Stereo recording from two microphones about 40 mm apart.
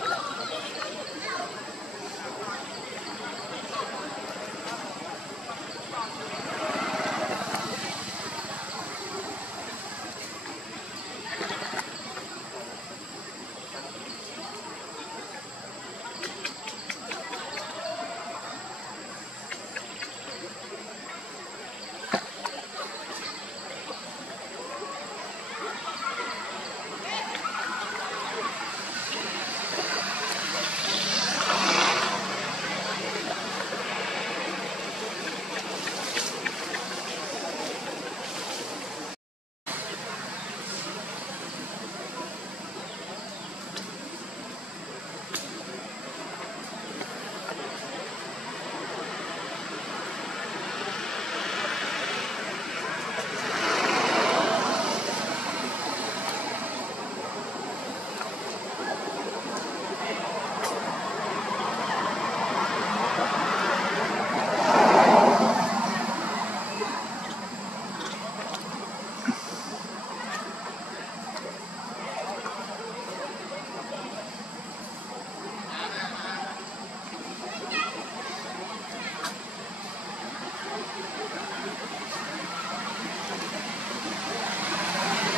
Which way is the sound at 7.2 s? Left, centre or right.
Right.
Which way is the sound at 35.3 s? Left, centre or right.
Centre.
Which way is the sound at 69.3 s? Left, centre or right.
Centre.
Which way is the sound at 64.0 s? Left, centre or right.
Centre.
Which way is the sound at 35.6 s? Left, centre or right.
Centre.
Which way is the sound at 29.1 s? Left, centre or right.
Right.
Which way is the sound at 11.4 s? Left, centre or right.
Centre.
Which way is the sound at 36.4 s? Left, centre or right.
Centre.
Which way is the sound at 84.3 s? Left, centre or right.
Right.